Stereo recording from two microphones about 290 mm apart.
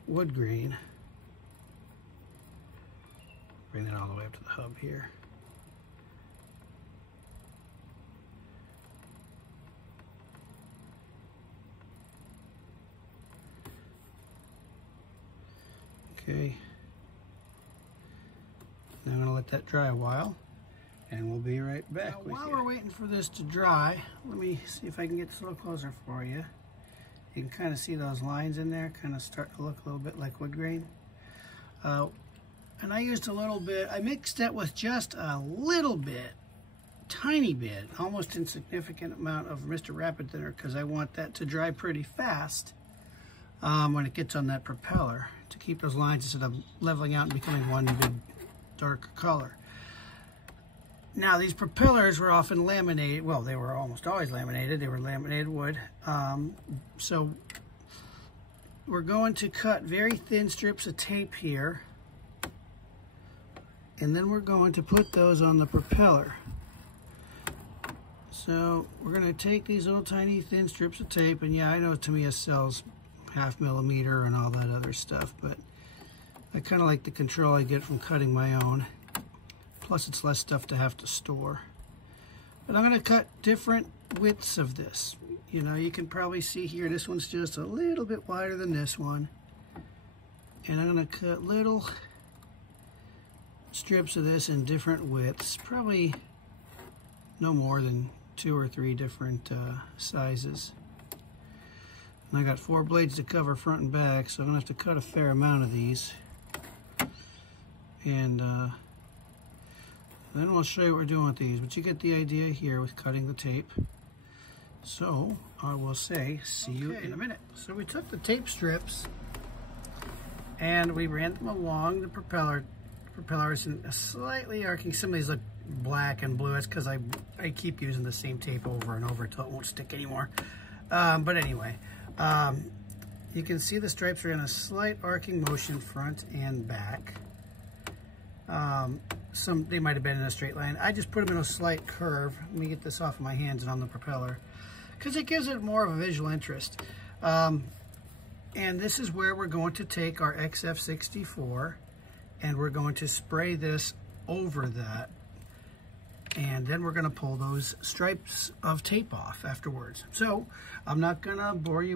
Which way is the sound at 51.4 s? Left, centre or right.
Centre.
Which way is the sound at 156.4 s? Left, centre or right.
Centre.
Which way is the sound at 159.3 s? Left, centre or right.
Centre.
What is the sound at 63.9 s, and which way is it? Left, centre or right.
Speech, centre.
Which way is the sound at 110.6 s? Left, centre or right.
Left.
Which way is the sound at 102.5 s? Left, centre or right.
Centre.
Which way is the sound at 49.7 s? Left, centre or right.
Centre.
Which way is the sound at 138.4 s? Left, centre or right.
Centre.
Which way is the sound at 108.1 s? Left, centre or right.
Left.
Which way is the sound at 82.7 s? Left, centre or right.
Centre.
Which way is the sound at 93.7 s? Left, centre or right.
Centre.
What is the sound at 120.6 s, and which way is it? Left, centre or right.
Speech, centre.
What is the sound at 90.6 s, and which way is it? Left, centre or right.
Speech, centre.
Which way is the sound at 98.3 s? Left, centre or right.
Centre.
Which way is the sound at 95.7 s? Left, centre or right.
Left.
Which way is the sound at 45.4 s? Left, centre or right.
Left.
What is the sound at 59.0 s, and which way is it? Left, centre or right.
Speech, centre.